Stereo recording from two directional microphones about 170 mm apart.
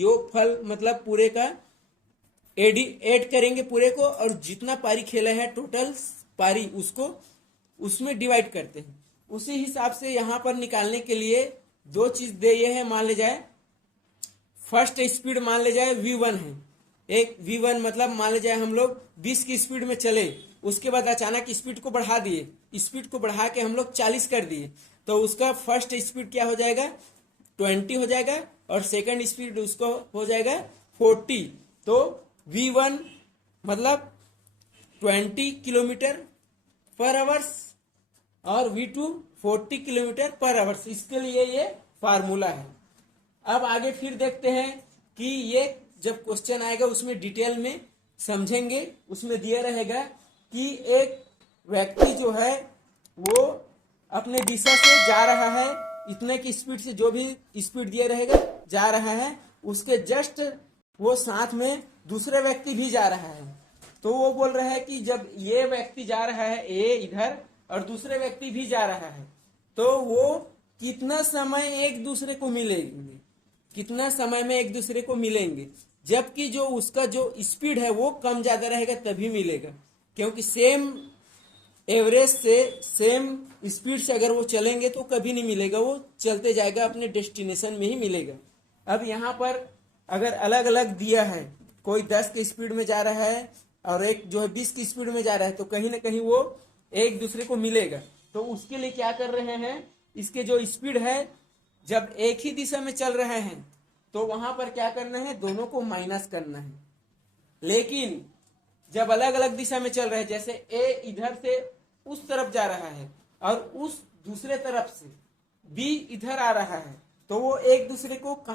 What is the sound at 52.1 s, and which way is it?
Speech, 20° left (ahead or behind).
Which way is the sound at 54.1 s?
15° left (ahead or behind).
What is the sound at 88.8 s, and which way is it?
A man's voice, 15° left (ahead or behind).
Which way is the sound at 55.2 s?
20° left (ahead or behind).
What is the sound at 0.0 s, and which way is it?
A man's voice, 40° left (ahead or behind).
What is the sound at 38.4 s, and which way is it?
A woman's voice, 35° left (ahead or behind).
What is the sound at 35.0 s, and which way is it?
Speech, 40° left (ahead or behind).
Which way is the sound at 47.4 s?
35° left (ahead or behind).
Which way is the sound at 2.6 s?
40° left (ahead or behind).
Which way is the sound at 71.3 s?
25° left (ahead or behind).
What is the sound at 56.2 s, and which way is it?
A woman's voice, 25° left (ahead or behind).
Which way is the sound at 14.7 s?
35° left (ahead or behind).